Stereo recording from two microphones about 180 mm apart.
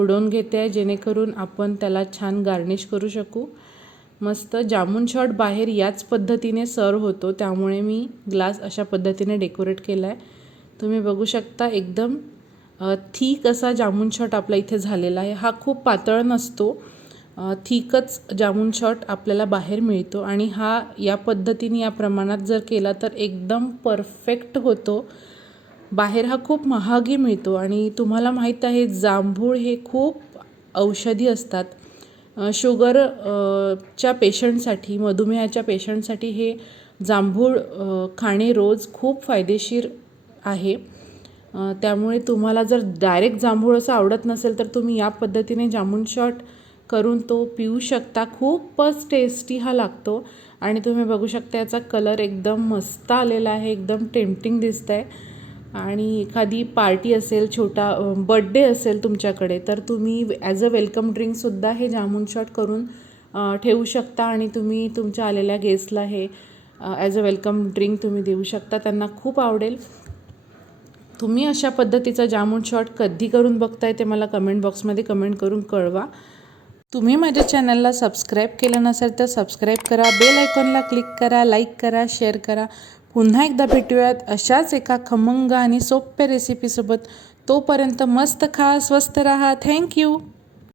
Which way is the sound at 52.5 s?
15° left (ahead or behind).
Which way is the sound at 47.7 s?
5° left (ahead or behind).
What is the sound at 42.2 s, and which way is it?
A woman's voice, 10° left (ahead or behind).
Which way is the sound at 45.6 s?
10° left (ahead or behind).